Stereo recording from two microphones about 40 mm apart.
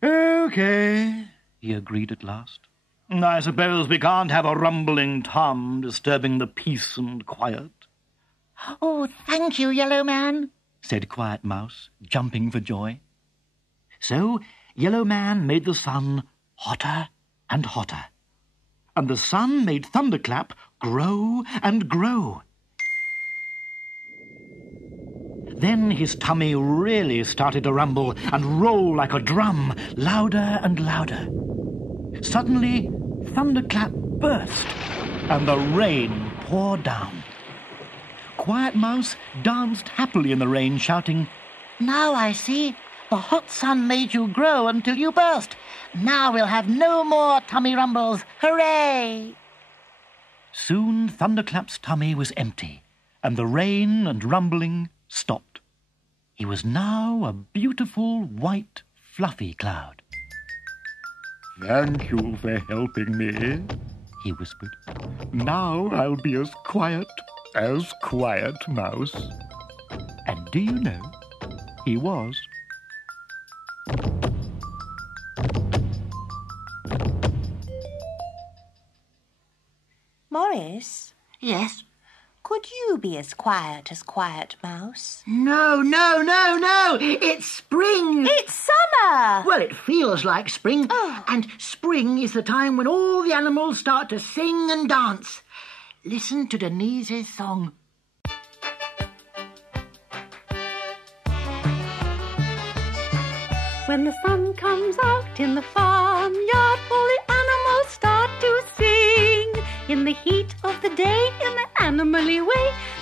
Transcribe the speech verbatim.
Okay, he agreed at last. I suppose we can't have a rumbling Tom disturbing the peace and quiet. Oh, thank you, Yellow Man, said Quiet Mouse, jumping for joy. So Yellow Man made the sun hotter and hotter, and the sun made Thunderclap grow and grow. Then his tummy really started to rumble and roll like a drum, louder and louder. Suddenly, Thunderclap burst, and the rain poured down. Quiet Mouse danced happily in the rain, shouting, "Now I see. The hot sun made you grow until you burst. Now we'll have no more tummy rumbles. Hooray!" Soon Thunderclap's tummy was empty, and the rain and rumbling stopped. He was now a beautiful, white, fluffy cloud. "Thank you for helping me," he whispered. "Now I'll be as quiet as Quiet Mouse." And do you know, he was. Maurice? Yes? Could you be as quiet as Quiet Mouse? No, no, no, no! It's spring! It's summer! Well, it feels like spring, oh. And spring is the time when all the animals start to sing and dance. Listen to Denise's song. When the sun comes out in the farmyard, all the animals start to sing. In the heat of the day, in an animally way,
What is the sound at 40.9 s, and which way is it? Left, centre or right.
A man's voice, left.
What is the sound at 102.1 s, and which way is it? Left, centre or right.
Music, left.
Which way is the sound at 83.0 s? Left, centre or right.
Left.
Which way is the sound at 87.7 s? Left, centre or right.
Left.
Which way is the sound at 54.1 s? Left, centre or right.
Left.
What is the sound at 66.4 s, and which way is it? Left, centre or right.
Speech, left.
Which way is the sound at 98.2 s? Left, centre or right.
Left.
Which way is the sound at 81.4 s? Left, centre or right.
Left.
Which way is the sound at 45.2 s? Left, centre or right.
Centre.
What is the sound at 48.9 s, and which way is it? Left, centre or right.
Speech, left.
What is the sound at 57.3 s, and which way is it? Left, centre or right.
Speech, left.